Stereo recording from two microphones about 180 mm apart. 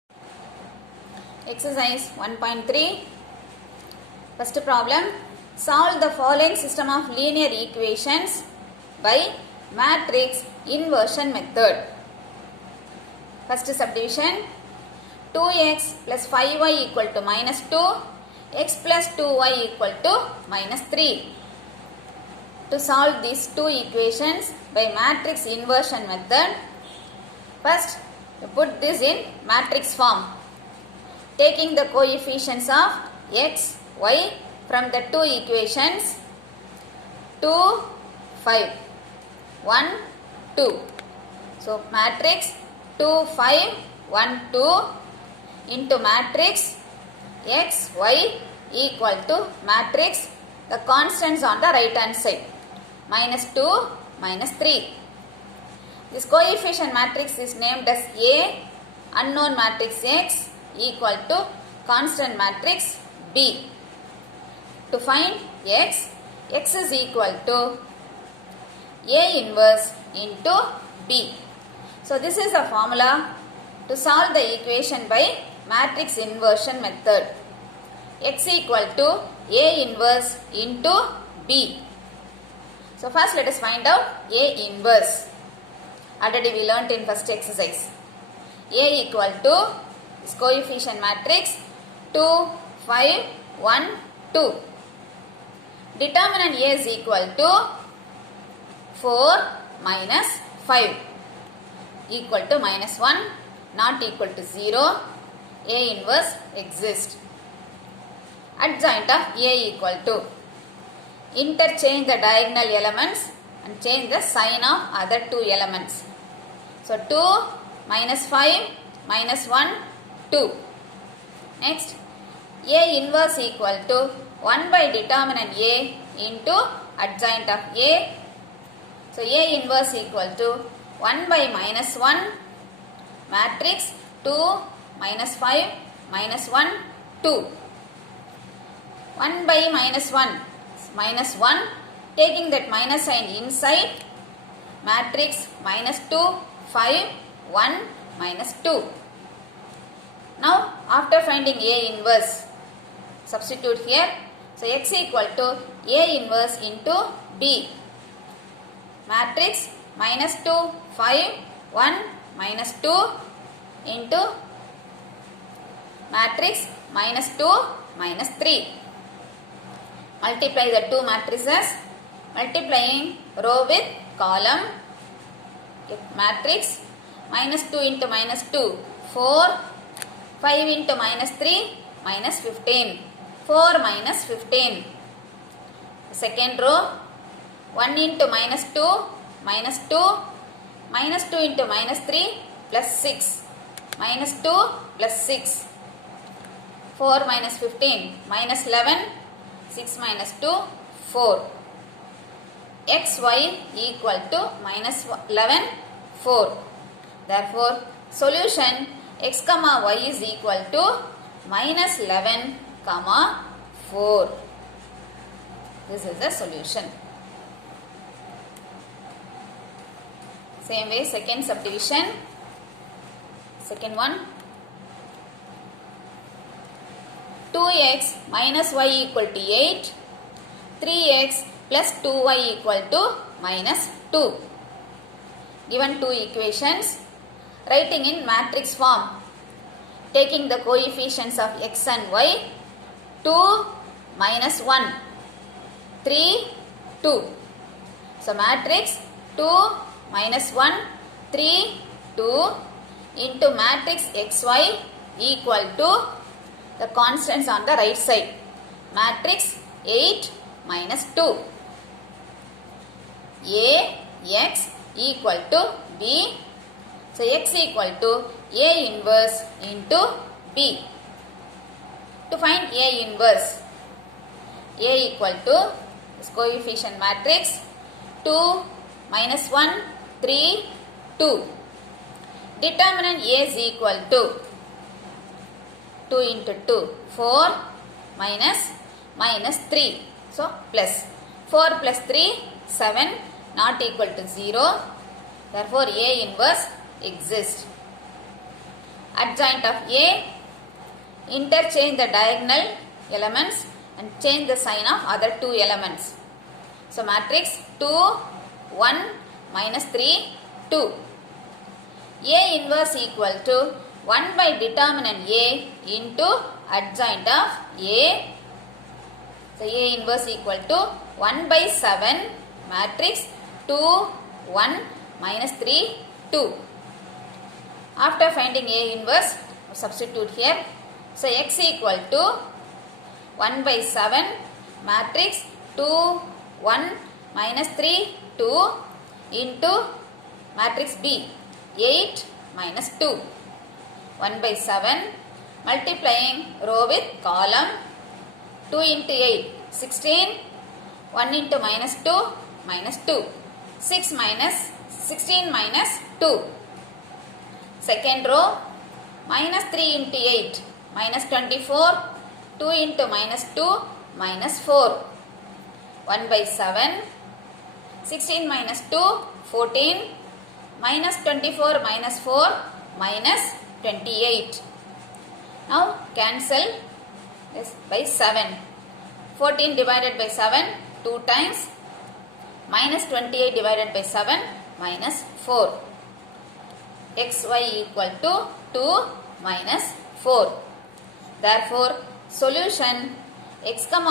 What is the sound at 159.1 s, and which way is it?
A woman's voice, 30° left (ahead or behind).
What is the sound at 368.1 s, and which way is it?
A woman's voice, 30° left (ahead or behind).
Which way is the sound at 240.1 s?
20° left (ahead or behind).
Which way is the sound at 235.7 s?
25° left (ahead or behind).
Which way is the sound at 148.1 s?
25° left (ahead or behind).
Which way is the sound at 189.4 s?
30° left (ahead or behind).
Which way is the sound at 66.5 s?
25° left (ahead or behind).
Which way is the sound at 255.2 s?
20° left (ahead or behind).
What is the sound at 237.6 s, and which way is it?
A woman's voice, 25° left (ahead or behind).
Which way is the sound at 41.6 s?
20° left (ahead or behind).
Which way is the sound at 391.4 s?
30° left (ahead or behind).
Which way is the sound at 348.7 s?
25° left (ahead or behind).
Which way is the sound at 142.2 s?
25° left (ahead or behind).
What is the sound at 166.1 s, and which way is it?
A woman's voice, 25° left (ahead or behind).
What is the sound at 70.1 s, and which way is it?
A woman's voice, 25° left (ahead or behind).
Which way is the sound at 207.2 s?
30° left (ahead or behind).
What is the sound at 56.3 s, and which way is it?
A woman's voice, 20° left (ahead or behind).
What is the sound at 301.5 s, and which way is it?
A woman's voice, 25° left (ahead or behind).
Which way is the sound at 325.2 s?
30° left (ahead or behind).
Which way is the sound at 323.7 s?
25° left (ahead or behind).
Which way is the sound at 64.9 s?
25° left (ahead or behind).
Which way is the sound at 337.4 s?
30° left (ahead or behind).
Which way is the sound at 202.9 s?
30° left (ahead or behind).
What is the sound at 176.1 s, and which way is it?
A woman's voice, 30° left (ahead or behind).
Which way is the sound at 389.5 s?
30° left (ahead or behind).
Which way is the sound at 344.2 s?
30° left (ahead or behind).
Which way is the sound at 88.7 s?
25° left (ahead or behind).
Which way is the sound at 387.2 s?
30° left (ahead or behind).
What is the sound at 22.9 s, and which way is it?
A woman's voice, 20° left (ahead or behind).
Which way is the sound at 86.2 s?
25° left (ahead or behind).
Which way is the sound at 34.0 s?
20° left (ahead or behind).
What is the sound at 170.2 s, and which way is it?
A woman's voice, 25° left (ahead or behind).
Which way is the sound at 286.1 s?
20° left (ahead or behind).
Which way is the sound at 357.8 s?
30° left (ahead or behind).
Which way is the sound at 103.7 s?
25° left (ahead or behind).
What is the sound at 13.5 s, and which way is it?
A woman's voice, 20° left (ahead or behind).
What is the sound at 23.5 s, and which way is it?
A woman's voice, 20° left (ahead or behind).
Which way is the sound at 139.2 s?
25° left (ahead or behind).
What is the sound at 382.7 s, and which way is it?
A woman's voice, 30° left (ahead or behind).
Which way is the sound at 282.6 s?
25° left (ahead or behind).